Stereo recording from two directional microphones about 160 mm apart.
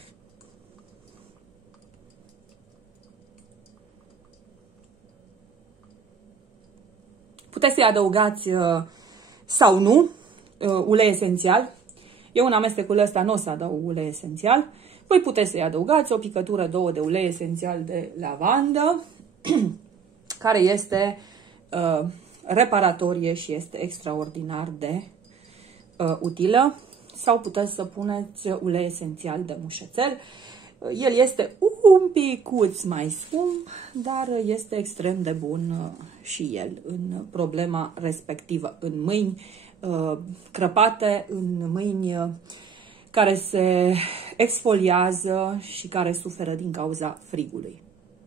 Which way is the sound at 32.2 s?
40° right (ahead or behind).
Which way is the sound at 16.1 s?
40° right (ahead or behind).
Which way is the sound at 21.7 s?
40° right (ahead or behind).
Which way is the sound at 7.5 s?
35° right (ahead or behind).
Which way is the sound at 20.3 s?
20° right (ahead or behind).